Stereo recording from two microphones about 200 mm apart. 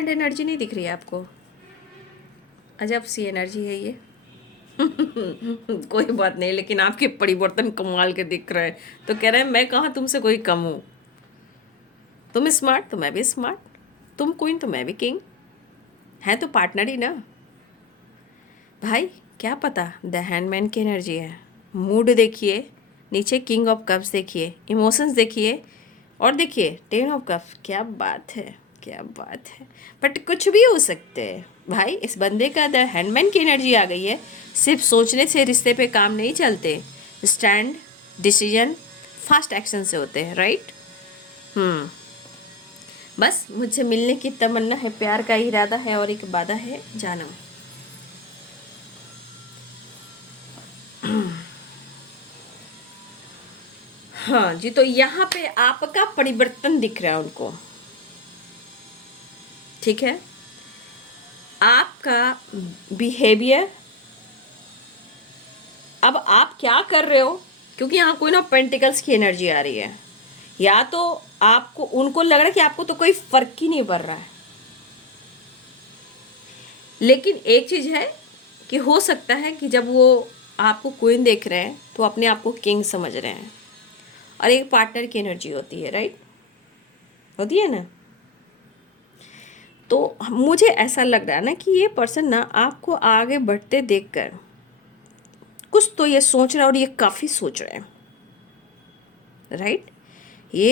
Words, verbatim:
Energy नहीं दिख रही है आपको? अजब सी एनर्जी है ये। कोई बात नहीं, लेकिन आपके परिवर्तन कमाल के दिख रहे हैं। तो कह रहे हैं मैं कहाँ तुमसे कोई कम हूँ, तुम स्मार्ट तो मैं भी स्मार्ट, तुम क्वीन तो मैं भी किंग, है तो पार्टनर ही ना भाई। क्या पता द हैंडमैन की एनर्जी है। मूड देखिए, नीचे किंग ऑफ कप्स देखिए, इमोशंस देखिए, और देखिए टेन ऑफ कप्स। क्या बात है, क्या बात है। बट कुछ भी हो सकते हैं भाई। इस बंदे का द हैंडमैन की एनर्जी आ गई है। सिर्फ सोचने से रिश्ते पे काम नहीं चलते, स्टैंड, डिसीजन, फास्ट एक्शन से होते हैं, राइट। हम्म बस मुझसे मिलने की तमन्ना है, प्यार का इरादा है, और एक वादा है जानम। हाँ जी, तो यहाँ पे आपका परिवर्तन दिख रहा है उनको, ठीक है। आपका बिहेवियर, अब आप क्या कर रहे हो, क्योंकि यहाँ कोई ना पेंटिकल्स की एनर्जी आ रही है। या तो आपको, उनको लग रहा है कि आपको तो कोई फर्क ही नहीं पड़ रहा है, लेकिन एक चीज़ है कि हो सकता है कि जब वो आपको क्वीन देख रहे हैं तो अपने आप को किंग समझ रहे हैं, और एक पार्टनर की एनर्जी होती है, राइट, होती है ना। तो मुझे ऐसा लग रहा है ना कि ये पर्सन ना आपको आगे बढ़ते देखकर कुछ तो ये सोच रहा है, और ये काफ़ी सोच रहे हैं, राइट।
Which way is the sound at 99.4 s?
40° left (ahead or behind).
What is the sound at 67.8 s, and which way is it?
Speech, 55° left (ahead or behind).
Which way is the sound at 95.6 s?
35° left (ahead or behind).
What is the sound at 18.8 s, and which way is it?
Speech, 40° left (ahead or behind).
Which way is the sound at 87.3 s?
30° left (ahead or behind).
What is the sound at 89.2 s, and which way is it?
Speech, 35° left (ahead or behind).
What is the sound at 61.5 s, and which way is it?
Speech, 50° left (ahead or behind).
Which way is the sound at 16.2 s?
40° left (ahead or behind).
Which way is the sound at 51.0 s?
50° left (ahead or behind).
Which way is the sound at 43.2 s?
50° left (ahead or behind).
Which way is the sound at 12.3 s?
45° left (ahead or behind).